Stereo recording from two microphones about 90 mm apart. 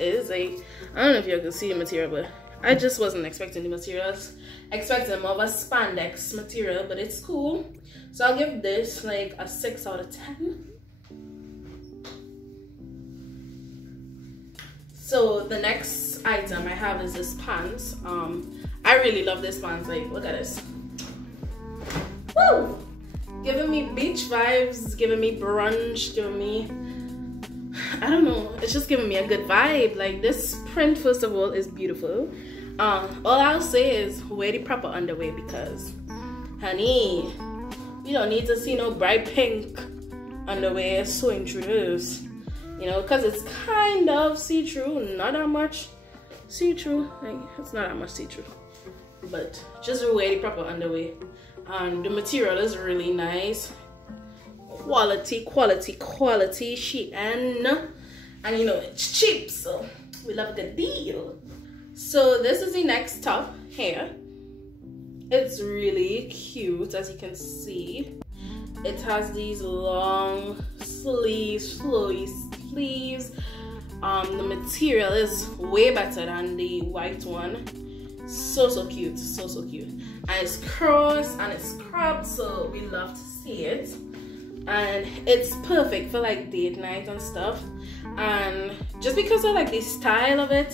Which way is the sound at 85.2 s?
10° right (ahead or behind).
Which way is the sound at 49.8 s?
5° left (ahead or behind).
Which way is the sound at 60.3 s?
15° right (ahead or behind).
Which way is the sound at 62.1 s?
5° right (ahead or behind).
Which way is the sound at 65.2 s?
15° right (ahead or behind).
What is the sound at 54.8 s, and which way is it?
A woman's voice, 5° right (ahead or behind).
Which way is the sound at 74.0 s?
5° right (ahead or behind).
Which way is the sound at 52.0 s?
5° left (ahead or behind).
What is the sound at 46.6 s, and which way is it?
A woman's voice, 5° right (ahead or behind).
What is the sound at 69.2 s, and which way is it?
Music, 15° left (ahead or behind).